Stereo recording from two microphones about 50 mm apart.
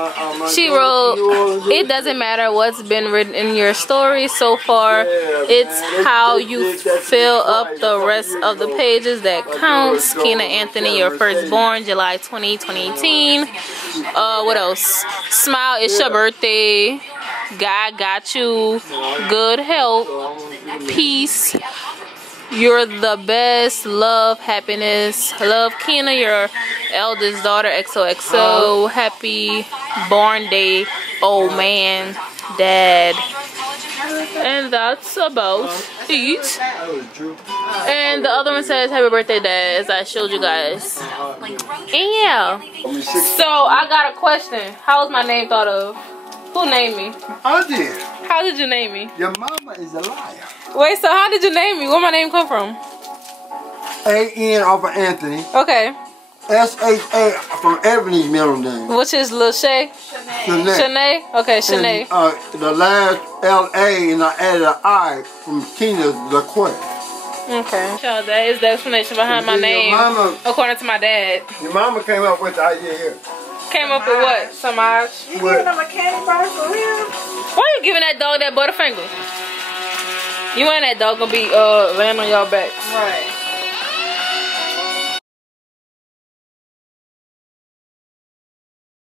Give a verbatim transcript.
She wrote, it doesn't matter what's been written in your story so far, it's how you fill up the rest of the pages that counts. Keena Anthony, your firstborn, July twentieth, twenty eighteen. Uh, what else? Smile, it's your birthday. God got you. Good health. Peace. You're the best. Love, happiness. Love, Keena, your eldest daughter, X O X O. Happy born day, old man, dad. And that's about it. And the other one says, happy birthday, dad, as I showed you guys. And yeah. So I got a question. How was my name thought of? Who named me? I did. How did you name me? Your mama is a liar. Wait, so how did you name me? Where my name come from? A N off of Anthony. Okay. S H A from Ebony's middle name. Which is Lil Shay? Shanae. Shanae? Okay, Shanae. And, uh, the last L A and I added an I from Keena's LaQuay. Okay. So that is the explanation behind my name, mama, according to my dad. Your mama came up with the idea here. Came up with what? Samaj? You giving him a candy bar for real? Why are you giving that dog that Butterfinger? You and that dog gonna be uh laying on y'all backs. Right.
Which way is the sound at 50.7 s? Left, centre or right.
Centre.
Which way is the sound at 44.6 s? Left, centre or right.
Centre.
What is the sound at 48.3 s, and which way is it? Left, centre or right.
A woman's voice, left.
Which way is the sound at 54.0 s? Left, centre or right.
Centre.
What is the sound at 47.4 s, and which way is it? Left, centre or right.
A woman's voice, centre.